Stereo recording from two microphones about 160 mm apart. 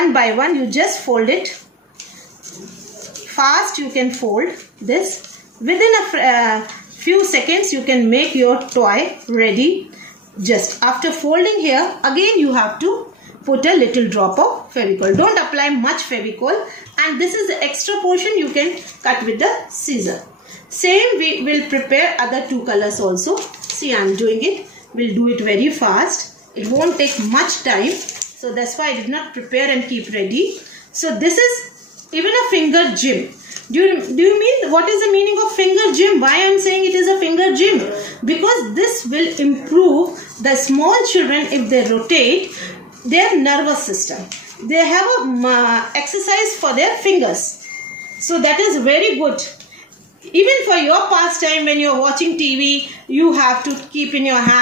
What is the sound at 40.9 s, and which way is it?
Speech, 60° right (ahead or behind).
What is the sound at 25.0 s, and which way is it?
Speech, 55° right (ahead or behind).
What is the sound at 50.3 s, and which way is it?
A woman's voice, 55° right (ahead or behind).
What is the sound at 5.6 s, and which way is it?
A woman's voice, 65° right (ahead or behind).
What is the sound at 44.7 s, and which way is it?
A woman's voice, 55° right (ahead or behind).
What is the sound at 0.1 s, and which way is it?
A woman's voice, 75° right (ahead or behind).